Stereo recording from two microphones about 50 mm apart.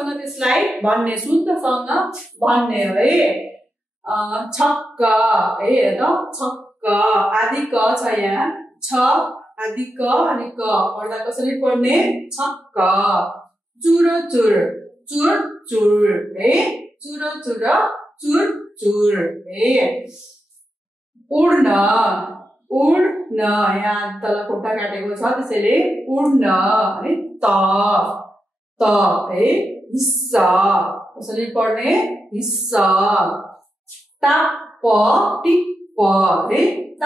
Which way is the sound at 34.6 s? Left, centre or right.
Centre.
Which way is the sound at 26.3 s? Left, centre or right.
Centre.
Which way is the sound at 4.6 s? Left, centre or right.
Centre.